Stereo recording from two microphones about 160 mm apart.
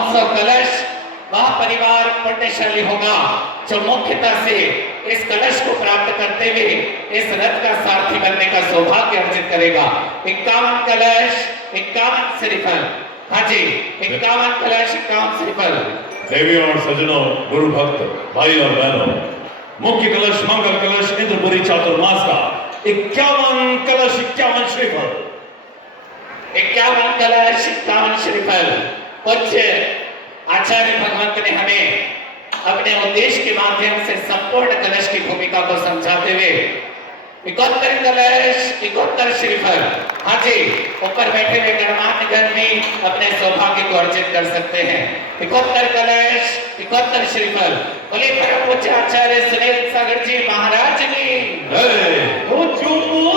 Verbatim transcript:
कलश महापरिवार पुण्यशाली होगा जो मुख्यता से इस कलश को प्राप्त करते हुए इस रथ का सारथी बनने का सौभाग्य अर्जित करेगा। इक्यावन कलश इक्यावन श्रीफल। हाँ जी, इक्यावन कलश इक्यावन श्रीफल। देवी और सज्जनों, गुरु भक्त भाई और बहनों, मुख्य कलश मंगल कलश इंद्रपुरी चातुर्मास का इक्यावन कलश इक्यावन श्रीफल। इक्यावन कलश इक्यावन श्रीफल। पूज्य आचार्य भगवंत ने हमें अपने उद्देश्य के माध्यम से संपूर्ण कलश की भूमिका को समझाते हुए इकहत्तर कलश इकहत्तर श्रीफल। हाँ जी, ऊपर बैठे हुए गणमान्य गण भी अपने सौभाग्य को अर्जित कर सकते हैं। इकहत्तर कलश इकहत्तर श्रीफल। बोले परम पूज्य आचार्य सुनील सागर जी महाराज की।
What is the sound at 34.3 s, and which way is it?
A man's voice, 60° right (ahead or behind).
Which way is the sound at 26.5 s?
60° right (ahead or behind).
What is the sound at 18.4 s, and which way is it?
A man's voice, 60° right (ahead or behind).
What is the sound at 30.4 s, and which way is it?
A man's voice, 60° right (ahead or behind).